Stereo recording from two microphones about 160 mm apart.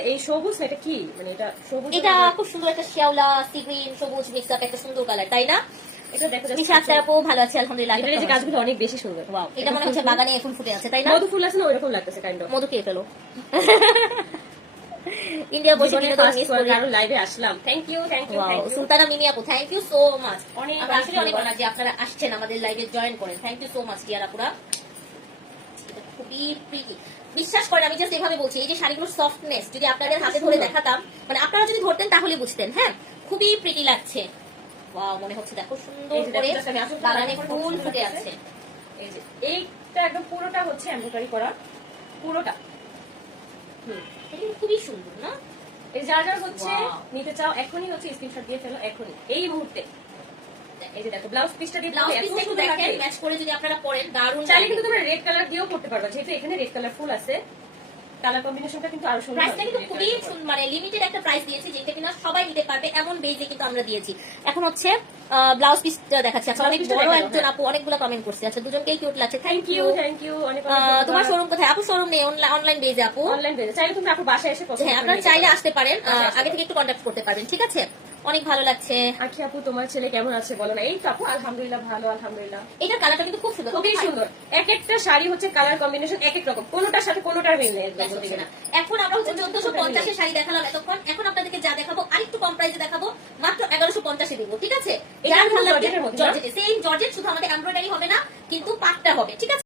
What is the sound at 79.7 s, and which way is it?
A woman's voice, 20° right (ahead or behind).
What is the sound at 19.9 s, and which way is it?
A woman's voice, 20° right (ahead or behind).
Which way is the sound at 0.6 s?
20° right (ahead or behind).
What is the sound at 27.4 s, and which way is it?
A woman's voice, 20° right (ahead or behind).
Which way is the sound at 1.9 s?
10° right (ahead or behind).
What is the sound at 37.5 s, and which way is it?
A woman's voice, 15° right (ahead or behind).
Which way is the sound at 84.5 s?
20° right (ahead or behind).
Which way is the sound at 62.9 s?
15° right (ahead or behind).